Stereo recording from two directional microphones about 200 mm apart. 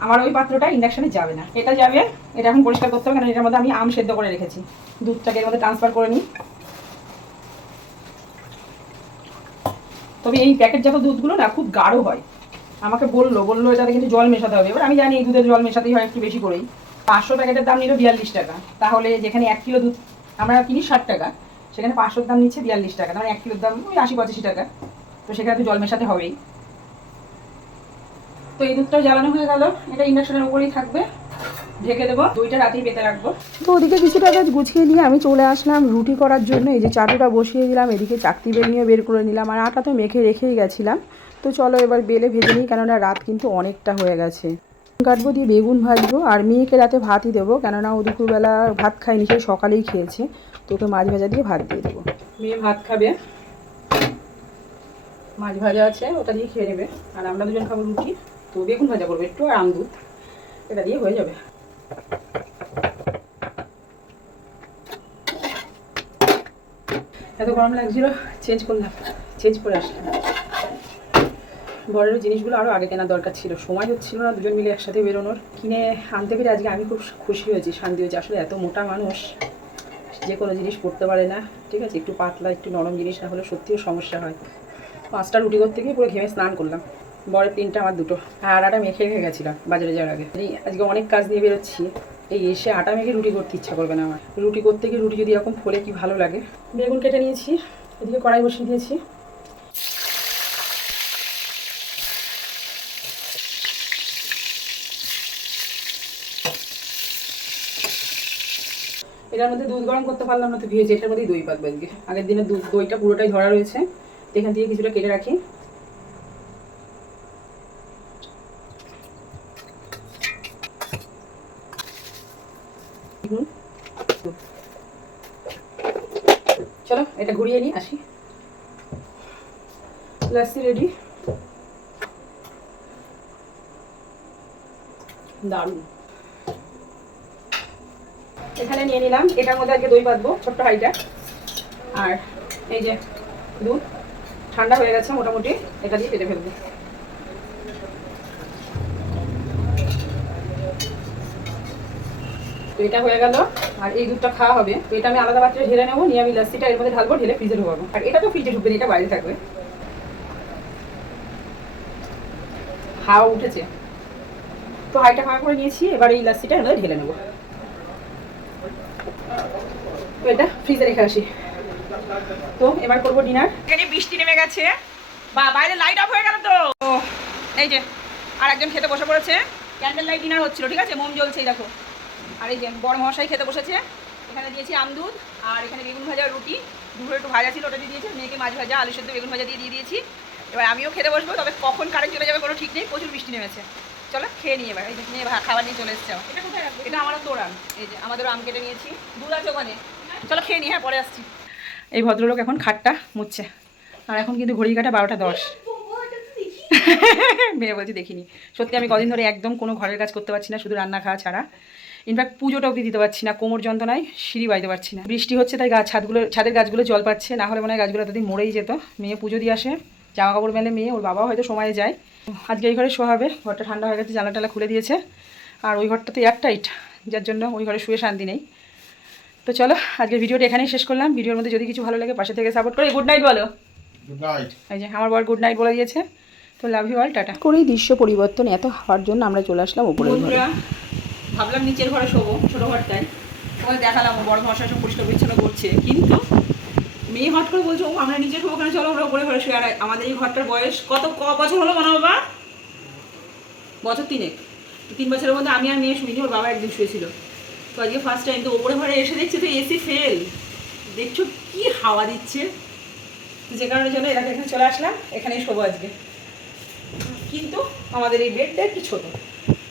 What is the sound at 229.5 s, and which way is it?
Speech, centre (ahead or behind).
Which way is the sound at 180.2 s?
Centre (ahead or behind).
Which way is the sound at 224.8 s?
Centre (ahead or behind).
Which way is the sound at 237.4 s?
20° left (ahead or behind).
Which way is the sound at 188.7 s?
5° left (ahead or behind).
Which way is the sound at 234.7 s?
Centre (ahead or behind).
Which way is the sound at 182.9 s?
10° left (ahead or behind).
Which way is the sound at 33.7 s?
15° left (ahead or behind).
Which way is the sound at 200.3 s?
Centre (ahead or behind).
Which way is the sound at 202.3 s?
Centre (ahead or behind).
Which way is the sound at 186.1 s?
15° left (ahead or behind).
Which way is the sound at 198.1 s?
10° left (ahead or behind).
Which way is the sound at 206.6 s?
Centre (ahead or behind).